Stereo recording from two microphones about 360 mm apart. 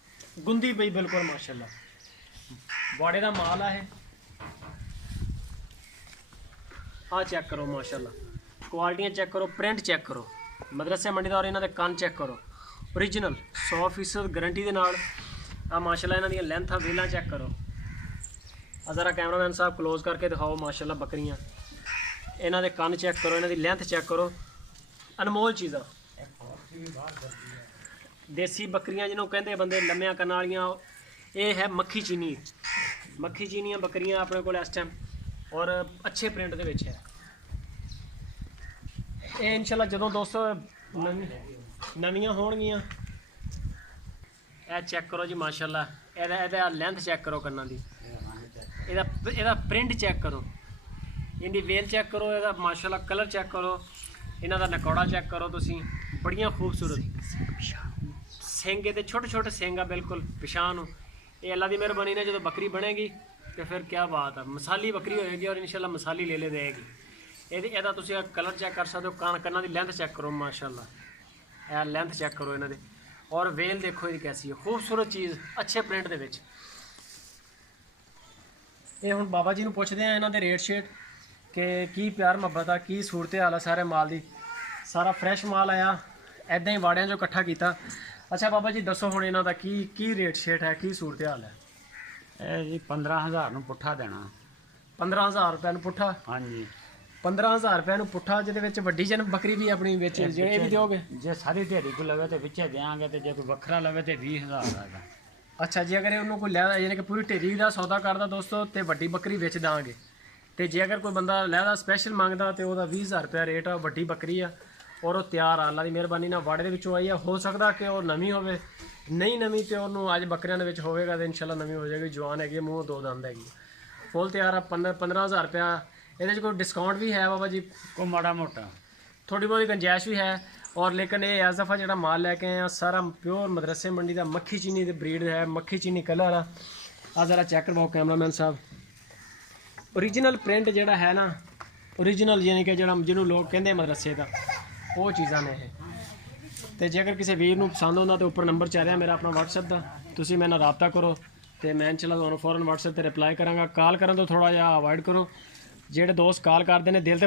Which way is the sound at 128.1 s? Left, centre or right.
Centre.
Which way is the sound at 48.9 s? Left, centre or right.
Centre.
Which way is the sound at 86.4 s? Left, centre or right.
Centre.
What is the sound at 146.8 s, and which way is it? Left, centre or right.
Speech, centre.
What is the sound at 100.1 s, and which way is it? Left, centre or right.
Speech, right.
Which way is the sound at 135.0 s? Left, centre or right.
Centre.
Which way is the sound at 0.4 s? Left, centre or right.
Centre.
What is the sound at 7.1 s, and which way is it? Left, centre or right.
Speech, centre.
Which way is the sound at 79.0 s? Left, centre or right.
Centre.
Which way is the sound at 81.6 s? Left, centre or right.
Centre.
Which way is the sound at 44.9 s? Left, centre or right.
Centre.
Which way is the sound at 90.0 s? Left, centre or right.
Centre.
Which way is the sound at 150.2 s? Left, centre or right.
Left.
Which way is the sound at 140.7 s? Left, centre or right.
Left.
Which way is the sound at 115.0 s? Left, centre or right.
Centre.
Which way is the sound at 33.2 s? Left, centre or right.
Centre.